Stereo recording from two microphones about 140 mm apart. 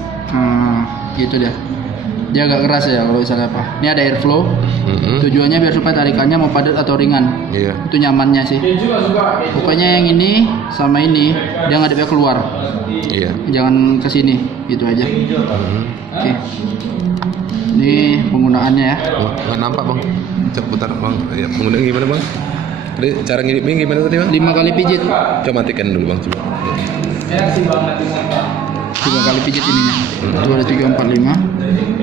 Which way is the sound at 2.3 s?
90° left.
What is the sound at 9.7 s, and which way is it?
A man's voice, 90° left.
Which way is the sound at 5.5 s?
90° left.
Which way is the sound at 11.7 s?
90° left.